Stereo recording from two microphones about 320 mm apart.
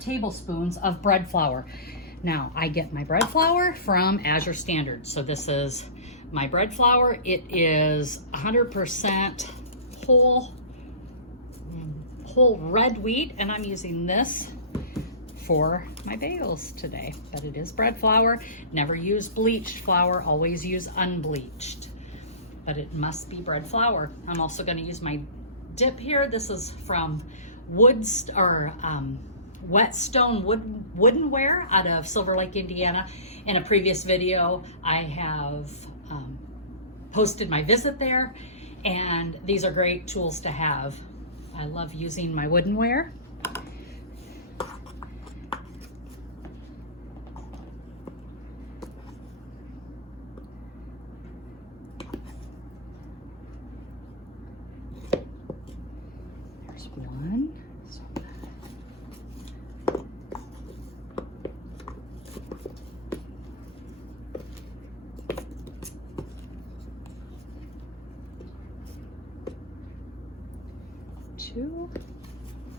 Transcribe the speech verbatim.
tablespoons of bread flour. Now, I get my bread flour from Azure Standard. So this is my bread flour. It is one hundred percent whole, whole red wheat, and I'm using this for my bagels today. But it is bread flour. Never use bleached flour, always use unbleached. But it must be bread flour. I'm also gonna use my dip here. This is from Woods or um, Whetstone wood, Woodenware out of Silver Lake, Indiana. In a previous video, I have um, posted my visit there, and these are great tools to have. I love using my woodenware. There's one. So two.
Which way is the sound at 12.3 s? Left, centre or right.
Left.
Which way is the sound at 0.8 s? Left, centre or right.
Left.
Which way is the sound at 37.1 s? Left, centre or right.
Left.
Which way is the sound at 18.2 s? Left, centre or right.
Left.